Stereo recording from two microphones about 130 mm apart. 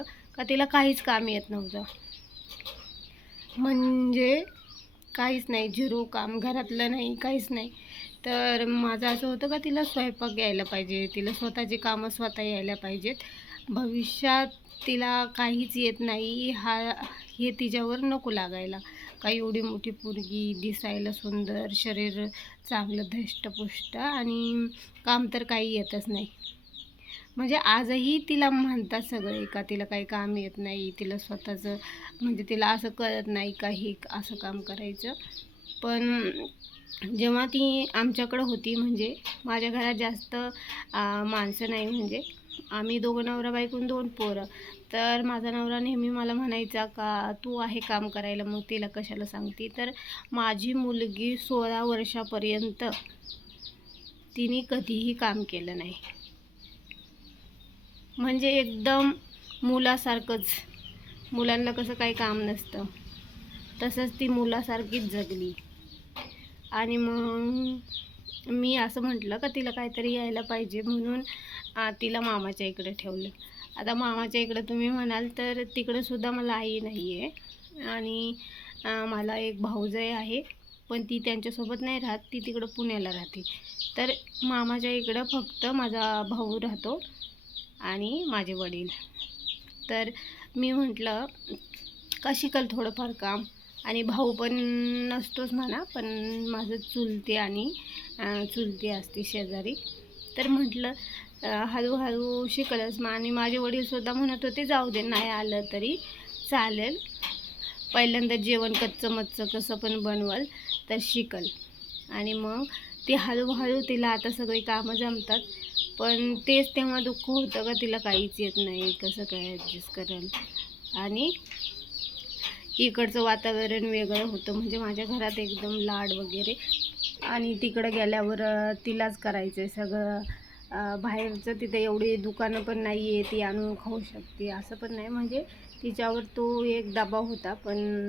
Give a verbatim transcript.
का तिला काहीच काम येत नव्हतं, म्हणजे काहीच नाही, झिरो काम, घरातलं नाही, काहीच नाही. तर माझं असं होतं का तिला स्वयंपाक यायला पाहिजे, तिला स्वतःची कामं स्वतः यायला पाहिजेत. भविष्यात तिला काहीच येत नाही हा हे तिच्यावर नको लागायला. काही एवढी मोठी पोरगी, दिसायला सुंदर, शरीर चांगलं धष्टपुष्ट आणि काम तर काही येतच नाही. म्हणजे आजही तिला म्हणतात सगळे का तिला काही काम येत नाही, तिला स्वतःचं म्हणजे तिला असं कळत नाही काही असं काम करायचं. पण जेव्हा ती आमच्याकडं होती, म्हणजे माझ्या घरात जास्त माणसं नाही, म्हणजे आम्ही दोघं नवरा बायकोन दोन पोरं. तर माझा नवरा नेहमी मला म्हणायचा का तू आहे काम करायला, मग तिला कशाला सांगते. तर माझी मुलगी सोळा वर्षापर्यंत तिने कधीही काम केलं नाही, म्हणजे एकदम मुलासारखंच. मुलांना कसं काही काम नसतं तसंच ती मुलासारखीच जगली. आणि मग मी असं म्हटलं का तिला काहीतरी यायला पाहिजे, म्हणून तिला मामाच्या इकडे ठेवलं. आता मामाच्या इकडे तुम्ही म्हणाल तर तिकडंसुद्धा मला आई नाही आहे आणि मला एक भाऊजाई आहे, पण ती त्यांच्यासोबत नाही राहत, ती तिकडं पुण्याला राहते. तर मामाच्या इकडं फक्त माझा भाऊ राहतो आणि माझे वडील. तर मी म्हटलं का शिकल थोडंफार काम, आणि भाऊ पण नसतोच म्हणा, पण माझं चुलते आणि चुलती असते शेजारी. तर म्हटलं हळूहळू शिकलच. मग आणि माझे वडीलसुद्धा म्हणत होते जाऊ दे, नाही आलं तरी चालेल, पहिल्यांदा जेवण कच्चं मच्चं कसं पण बनवल तर शिकल. आणि मग ती हळूहळू तिला आता सगळी कामं जमतात. पण तेच तेव्हा दुःख होतं का तिला काहीच येत नाही, कसं काय ॲडजस्ट करेल. आणि इकडचं वातावरण वेगळं होतं, म्हणजे माझ्या घरात एकदम लाड वगैरे, आणि तिकडं गेल्यावर तिलाच करायचं आहे सगळं. बाहेरचं तिथे एवढी दुकानं पण नाही आहे, ती आणून खाऊ शकते असं पण नाही, म्हणजे तिच्यावर तो एक दबाव होता. पण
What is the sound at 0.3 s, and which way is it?
Speech, 5° right (ahead or behind).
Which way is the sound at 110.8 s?
5° right (ahead or behind).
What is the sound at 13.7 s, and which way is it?
Speech, 15° left (ahead or behind).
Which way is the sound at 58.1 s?
5° right (ahead or behind).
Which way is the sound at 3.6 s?
5° right (ahead or behind).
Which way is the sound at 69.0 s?
5° left (ahead or behind).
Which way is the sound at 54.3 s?
5° right (ahead or behind).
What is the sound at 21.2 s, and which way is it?
Speech, 5° left (ahead or behind).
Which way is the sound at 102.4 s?
5° right (ahead or behind).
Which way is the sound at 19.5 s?
5° left (ahead or behind).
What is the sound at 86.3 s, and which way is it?
Speech, 20° left (ahead or behind).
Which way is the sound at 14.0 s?
10° right (ahead or behind).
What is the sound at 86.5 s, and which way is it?
Speech, centre (ahead or behind).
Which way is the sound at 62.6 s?
15° left (ahead or behind).